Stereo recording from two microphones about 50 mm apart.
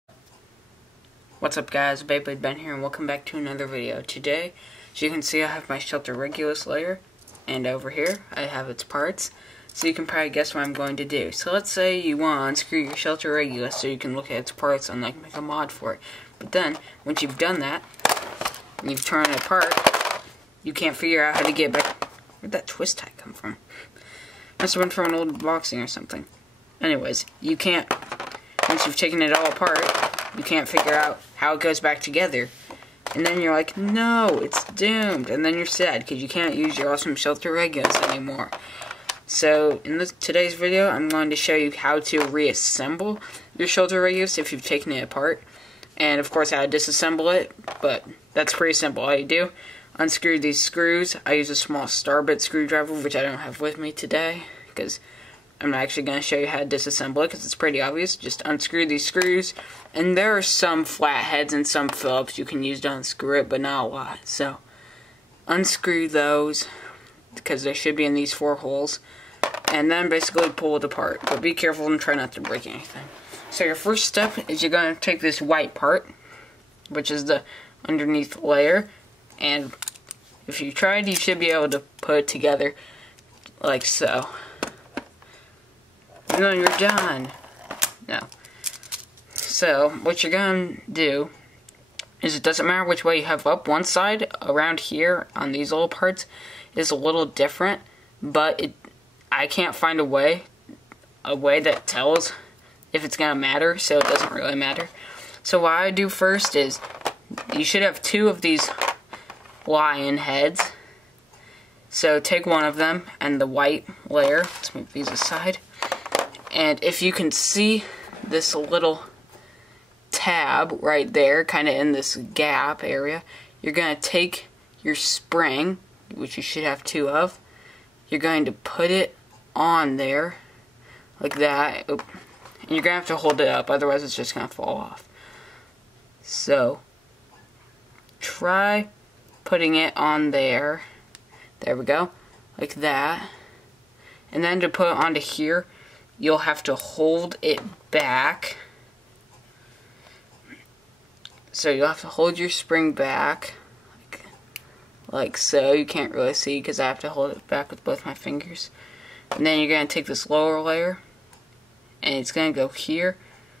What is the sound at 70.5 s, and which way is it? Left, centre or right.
Speech, centre.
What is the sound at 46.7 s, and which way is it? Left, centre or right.
Speech, centre.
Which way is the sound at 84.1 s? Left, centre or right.
Centre.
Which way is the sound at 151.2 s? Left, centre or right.
Centre.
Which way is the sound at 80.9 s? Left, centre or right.
Centre.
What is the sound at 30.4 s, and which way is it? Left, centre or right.
Speech, centre.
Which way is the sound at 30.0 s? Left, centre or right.
Centre.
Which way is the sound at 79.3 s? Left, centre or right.
Centre.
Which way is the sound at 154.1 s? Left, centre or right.
Centre.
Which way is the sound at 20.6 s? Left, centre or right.
Centre.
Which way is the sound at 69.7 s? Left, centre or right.
Centre.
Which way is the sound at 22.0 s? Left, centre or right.
Centre.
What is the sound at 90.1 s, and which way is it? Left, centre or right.
Speech, centre.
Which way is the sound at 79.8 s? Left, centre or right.
Centre.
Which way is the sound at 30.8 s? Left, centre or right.
Centre.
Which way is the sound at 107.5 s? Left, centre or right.
Centre.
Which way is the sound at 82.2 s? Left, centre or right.
Centre.